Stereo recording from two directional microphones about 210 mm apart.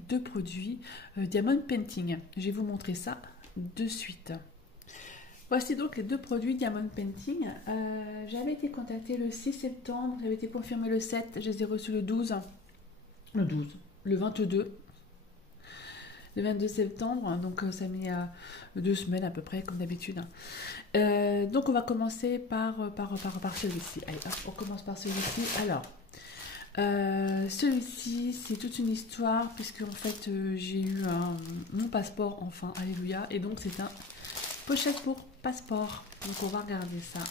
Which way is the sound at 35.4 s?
55° left (ahead or behind).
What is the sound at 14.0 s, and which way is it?
Speech, 55° left (ahead or behind).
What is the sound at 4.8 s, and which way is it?
A woman's voice, 35° left (ahead or behind).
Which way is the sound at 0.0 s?
50° left (ahead or behind).